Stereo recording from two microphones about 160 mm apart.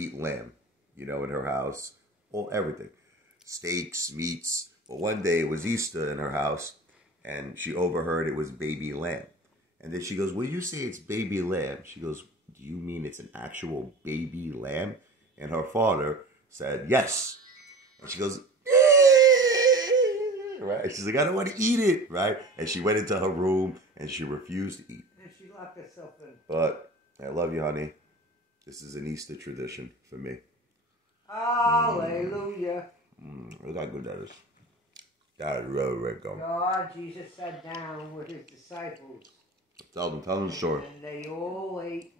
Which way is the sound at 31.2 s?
20° left (ahead or behind).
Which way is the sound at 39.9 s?
20° right (ahead or behind).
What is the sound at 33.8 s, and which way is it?
Speech, 90° right.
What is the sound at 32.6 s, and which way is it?
Speech, 20° left (ahead or behind).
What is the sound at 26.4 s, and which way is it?
Speech, 20° right (ahead or behind).